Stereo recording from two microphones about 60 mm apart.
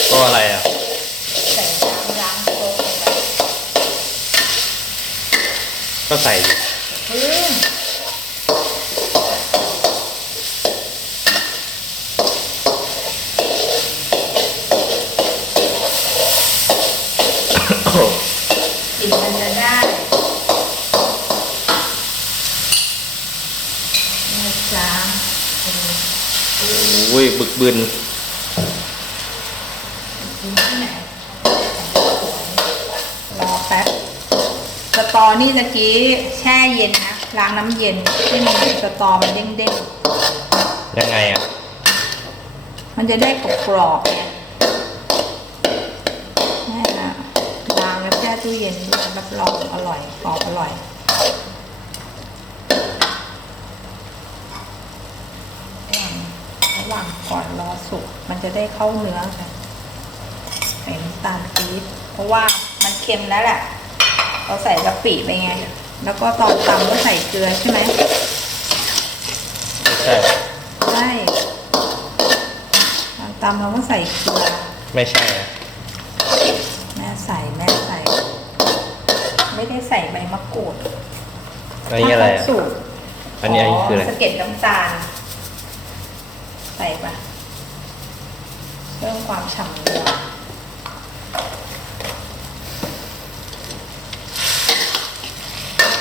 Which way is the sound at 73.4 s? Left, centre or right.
Right.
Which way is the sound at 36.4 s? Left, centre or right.
Right.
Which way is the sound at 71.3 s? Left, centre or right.
Centre.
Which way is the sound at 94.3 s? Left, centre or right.
Centre.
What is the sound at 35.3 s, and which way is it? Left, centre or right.
A woman's voice, right.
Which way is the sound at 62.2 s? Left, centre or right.
Centre.